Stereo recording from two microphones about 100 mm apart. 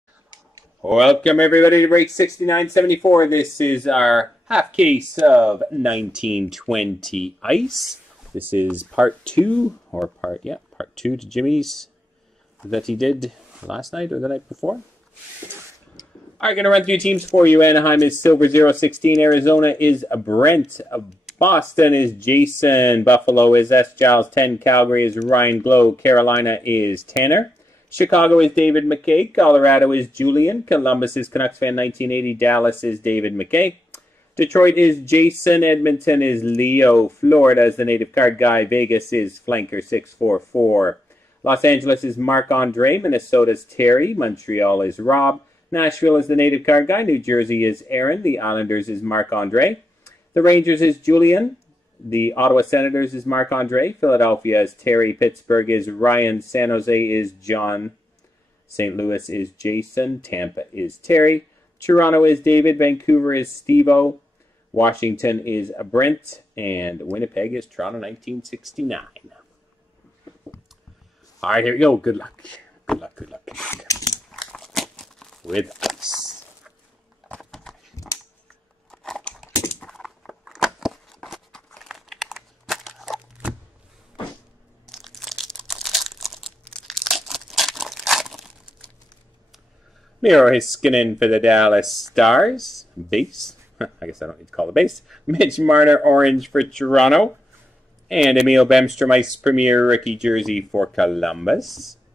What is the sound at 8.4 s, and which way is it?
Speech, 20° right (ahead or behind).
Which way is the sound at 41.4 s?
25° left (ahead or behind).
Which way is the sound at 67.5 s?
5° left (ahead or behind).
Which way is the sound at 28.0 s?
10° left (ahead or behind).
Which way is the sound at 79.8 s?
5° left (ahead or behind).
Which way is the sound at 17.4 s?
25° left (ahead or behind).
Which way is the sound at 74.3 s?
5° left (ahead or behind).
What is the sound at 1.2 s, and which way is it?
Speech, 15° left (ahead or behind).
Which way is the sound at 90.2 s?
Centre (ahead or behind).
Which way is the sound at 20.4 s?
25° left (ahead or behind).